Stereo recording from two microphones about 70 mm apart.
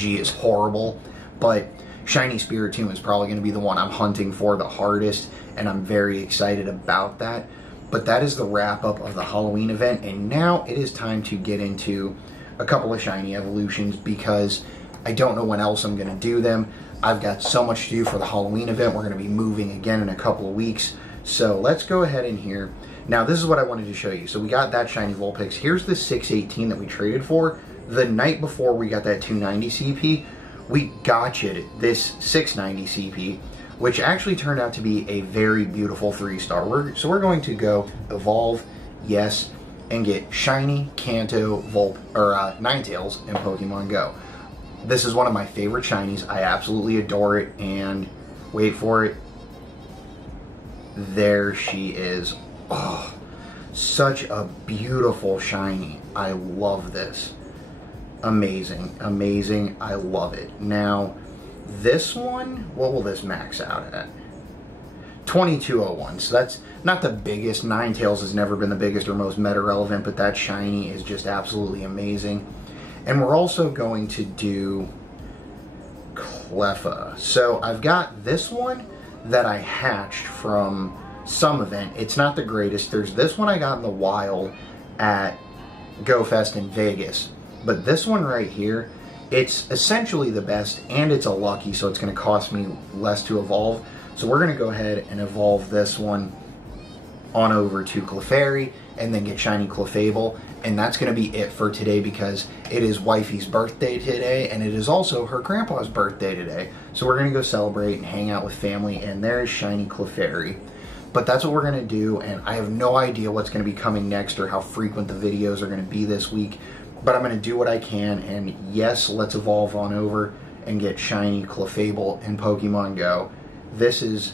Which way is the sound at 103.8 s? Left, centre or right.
Centre.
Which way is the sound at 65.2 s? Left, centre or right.
Left.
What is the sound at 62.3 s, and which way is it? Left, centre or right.
Speech, left.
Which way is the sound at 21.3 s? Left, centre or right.
Left.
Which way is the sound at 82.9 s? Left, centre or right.
Left.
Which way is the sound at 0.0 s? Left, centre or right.
Left.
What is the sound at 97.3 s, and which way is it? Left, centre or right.
Speech, centre.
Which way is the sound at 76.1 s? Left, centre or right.
Centre.